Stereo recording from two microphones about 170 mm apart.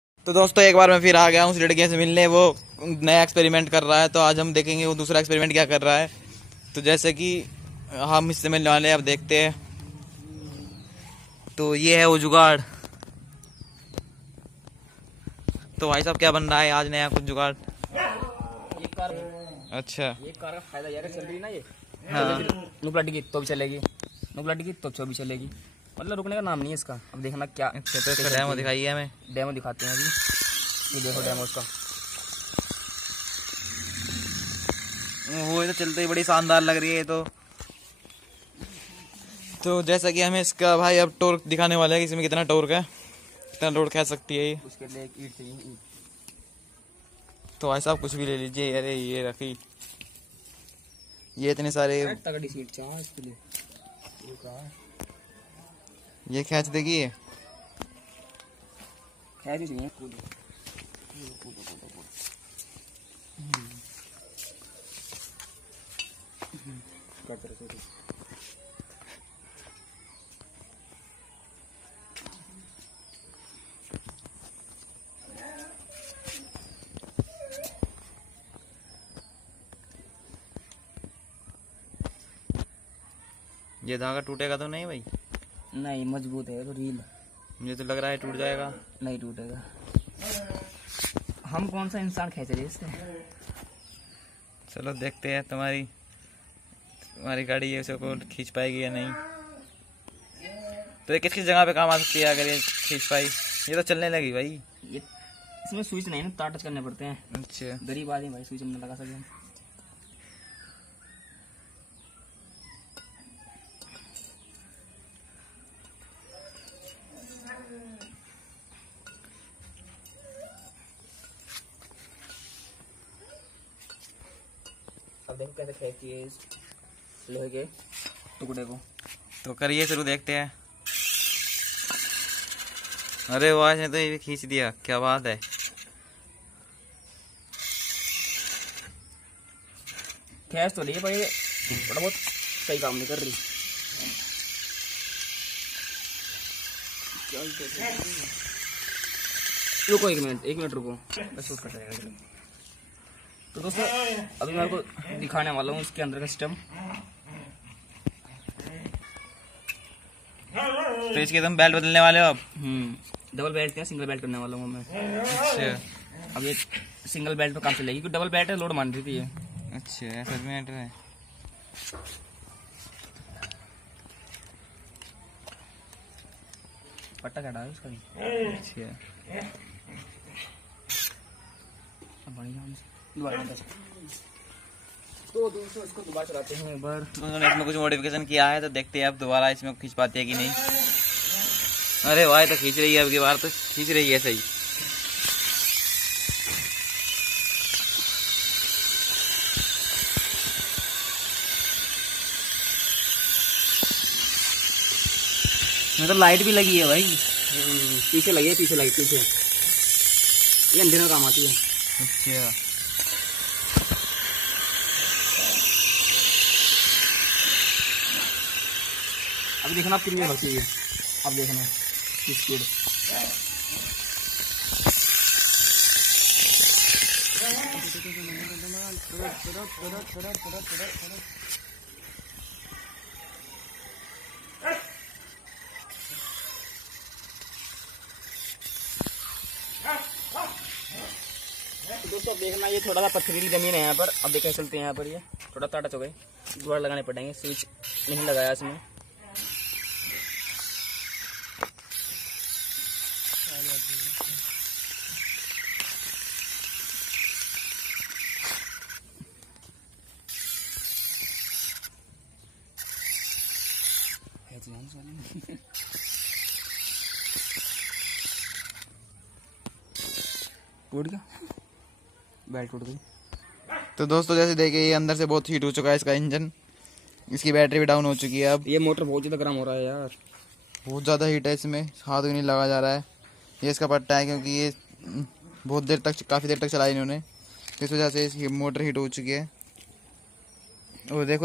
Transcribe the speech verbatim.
तो दोस्तों एक बार मैं फिर आ गया हूँ उस लड़के से मिलने, वो नया एक्सपेरिमेंट कर रहा है। तो आज हम देखेंगे वो दूसरा एक्सपेरिमेंट क्या कर रहा है। तो जैसे कि हम इससे मिलने वाले हैं, अब देखते हैं। तो ये है वो जुगाड़। तो भाई साहब क्या बन रहा है आज नया कुछ जुगाड़? ये कार। अच्छा, ये कार का फायदा यार, चल रही ना ये। हाँ। नुक लटकी तो भी चलेगी, नुक लटकी तो चो भी चलेगी, मतलब रुकने का नाम नहीं है इसका। अब देखना क्या। अच्छा, तो इसका डेमो दिखाइए हमें। डेमो दिखाते हैं अभी। ये देखो डेमो इसका। वो तो चलते ही बड़ी शानदार लग रही है। तो तो जैसा कि हमें इसका भाई अब टॉर्क दिखाने वाला है कि इसमें कितना टॉर्क है, कितना लोड खा सकती है ये। उसके लिए एक ईंट चाहिए। तो भाई साहब कुछ भी ले लीजिए। अरे ये रखी, ये इतने सारे तगड़ी सीट चाहिए इसके लिए। ये खींच देगी, ये खींच चाहिए। ये धागा टूटेगा तो नहीं भाई? नहीं, मजबूत है तो रील। मुझे तो लग रहा है टूट जाएगा। नहीं टूटेगा। हम कौन सा इंसान खींच रहे इससे? चलो देखते हैं तुम्हारी तुम्हारी गाड़ी ये को खींच पाएगी या नहीं। तो ये किस किस जगह पे काम आ सकती है अगर ये खींच पाई? ये तो चलने लगी भाई। ये इसमें स्विच नहीं ना, तार टच करने पड़ते हैं। अच्छा, गरीब आदमी भाई स्विच नहीं लगा सके। अब देखो कैसे खींचती है इस लोहे के टुकड़े को। तो करिए शुरू, देखते हैं। अरे वाह, ने तो ये खींच दिया, क्या बात है। खींच तो नहीं भाई, थोड़ा बहुत सही काम नहीं कर रही। रुको एक मिनट, एक मिनट रुको, बस शूट कर जाएगा। तो दोस्तों अभी मैं आपको दिखाने वाला हूँ इसके अंदर का सिस्टम। तो इसके एकदम बेल्ट बदलने वाले हो आप? हम्म, डबल बेल्ट है, सिंगल बेल्ट करने वाला हूँ मैं। अच्छा, अब ये सिंगल बेल्ट पे काम चलेगी क्योंकि डबल बेल्ट है, लोड मान रही थी ये। अच्छा, ऐसा मैटर है। पट्टा चढ़ा है उसका। अच्छा, बढ़िया। तो दोस्तों इसको दोबारा चलाते हैं एक बार। तो उन्होंने इसमें कुछ मॉडिफिकेशन किया है, तो देखते हैं अब दोबारा इसमें खींच पाती है कि नहीं। अरे वाह, तो खींच रही है, अब की बार तो खींच रही है सही। मतलब लाइट भी लगी है भाई, पीछे लगी है, पीछे लाइट पीछे, ये अंधेरे में काम आती है। अच्छा, अब देखना आप कितनी भरती है। अब देखना स्पीड। दोस्तों देखना, ये थोड़ा सा पथरीली जमीन है यहाँ पर। अब देखें चलते हैं यहाँ पर, ये थोड़ा टाटा हो गए, जुगाड़ लगाने पड़ेंगे। स्विच नहीं लगाया इसमें। टूट गया, बेल्ट टूट गई। तो दोस्तों जैसे देखिए ये अंदर से बहुत हीट हो चुका है इसका इंजन, इसकी बैटरी भी डाउन हो चुकी है। अब ये मोटर बहुत ज़्यादा गर्म हो रहा है यार, बहुत ज़्यादा हीट है इसमें, हाथ भी नहीं लगा जा रहा है। ये इसका पट्टा है क्योंकि ये बहुत देर तक काफ़ी देर तक चलाई इन्होंने, तो इस वजह से इसकी मोटर हीट हो चुकी है। और देखो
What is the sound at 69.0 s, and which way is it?
Dog, centre (ahead or behind).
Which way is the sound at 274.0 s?
Centre (ahead or behind).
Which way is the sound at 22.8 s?
30° left (ahead or behind).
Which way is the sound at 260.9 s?
20° right (ahead or behind).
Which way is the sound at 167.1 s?
Centre (ahead or behind).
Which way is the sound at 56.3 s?
Centre (ahead or behind).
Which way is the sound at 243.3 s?
40° right (ahead or behind).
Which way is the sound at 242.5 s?
40° right (ahead or behind).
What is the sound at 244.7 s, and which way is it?
Speech, 20° right (ahead or behind).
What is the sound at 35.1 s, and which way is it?
Speech, 10° right (ahead or behind).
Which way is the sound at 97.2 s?
5° right (ahead or behind).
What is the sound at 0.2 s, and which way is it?
Speech, 15° right (ahead or behind).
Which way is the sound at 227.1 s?
Centre (ahead or behind).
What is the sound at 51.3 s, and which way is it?
A man's voice, centre (ahead or behind).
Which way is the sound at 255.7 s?
10° right (ahead or behind).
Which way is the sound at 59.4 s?
20° right (ahead or behind).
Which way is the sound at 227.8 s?
10° right (ahead or behind).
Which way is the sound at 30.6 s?
25° right (ahead or behind).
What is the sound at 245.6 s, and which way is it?
Speech, centre (ahead or behind).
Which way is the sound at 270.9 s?
20° right (ahead or behind).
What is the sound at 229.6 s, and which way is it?
Speech, 15° right (ahead or behind).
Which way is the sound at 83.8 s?
Centre (ahead or behind).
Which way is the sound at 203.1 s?
45° right (ahead or behind).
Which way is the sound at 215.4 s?
45° right (ahead or behind).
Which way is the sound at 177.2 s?
5° right (ahead or behind).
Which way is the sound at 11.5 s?
5° left (ahead or behind).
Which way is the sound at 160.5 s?
45° right (ahead or behind).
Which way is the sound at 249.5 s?
15° right (ahead or behind).